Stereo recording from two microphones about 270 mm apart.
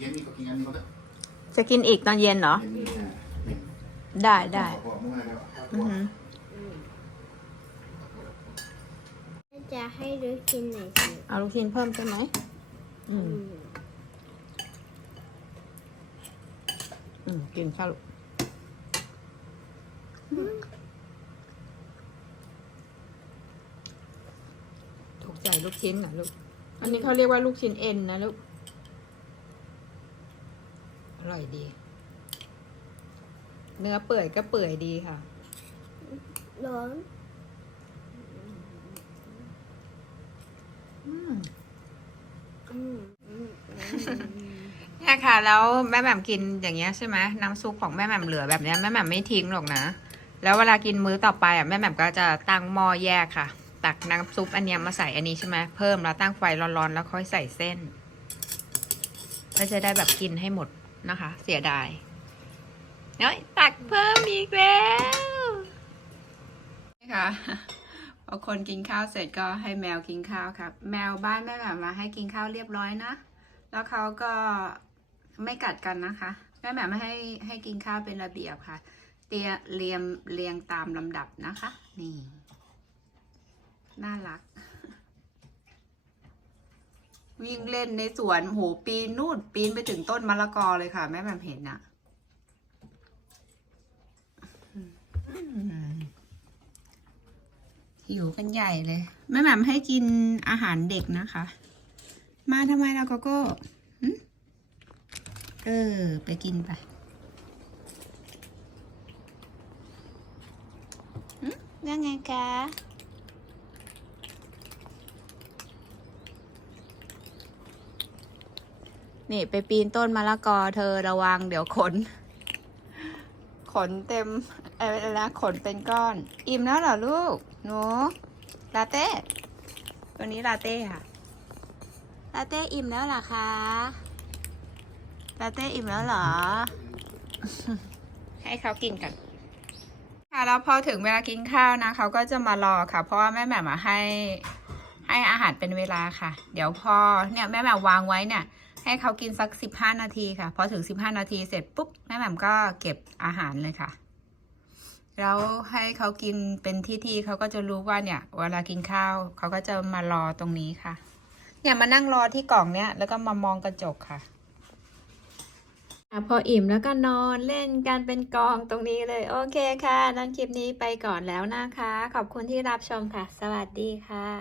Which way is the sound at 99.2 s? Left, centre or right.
Centre.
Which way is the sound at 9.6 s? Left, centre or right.
Centre.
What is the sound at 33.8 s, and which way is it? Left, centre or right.
A woman's voice, centre.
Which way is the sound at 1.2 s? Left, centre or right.
Centre.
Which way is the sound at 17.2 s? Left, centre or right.
Centre.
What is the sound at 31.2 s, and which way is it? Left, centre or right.
Speech, centre.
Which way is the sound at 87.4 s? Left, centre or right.
Centre.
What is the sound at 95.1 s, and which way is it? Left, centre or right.
Roaring cats, centre.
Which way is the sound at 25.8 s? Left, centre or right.
Centre.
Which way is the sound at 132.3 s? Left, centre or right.
Centre.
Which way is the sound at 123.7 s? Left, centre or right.
Centre.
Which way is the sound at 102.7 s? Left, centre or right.
Right.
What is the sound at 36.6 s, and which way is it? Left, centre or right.
Speech, centre.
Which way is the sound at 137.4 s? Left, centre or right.
Centre.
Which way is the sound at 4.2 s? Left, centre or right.
Centre.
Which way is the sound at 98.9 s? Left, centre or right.
Centre.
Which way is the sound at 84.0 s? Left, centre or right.
Centre.